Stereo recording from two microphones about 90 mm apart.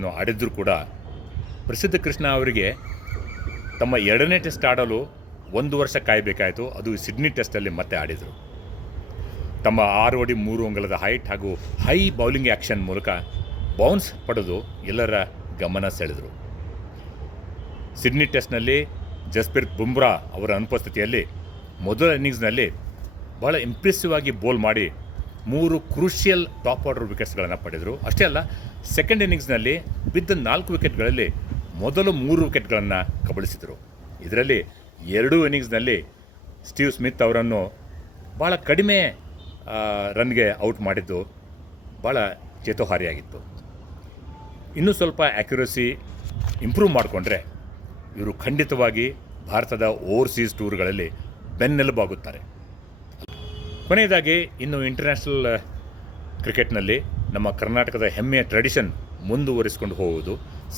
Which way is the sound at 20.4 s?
40° right (ahead or behind).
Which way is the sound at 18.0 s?
45° right (ahead or behind).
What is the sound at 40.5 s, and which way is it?
Speech, 40° right (ahead or behind).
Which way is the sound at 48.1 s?
40° right (ahead or behind).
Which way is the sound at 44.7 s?
40° right (ahead or behind).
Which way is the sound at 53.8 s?
45° right (ahead or behind).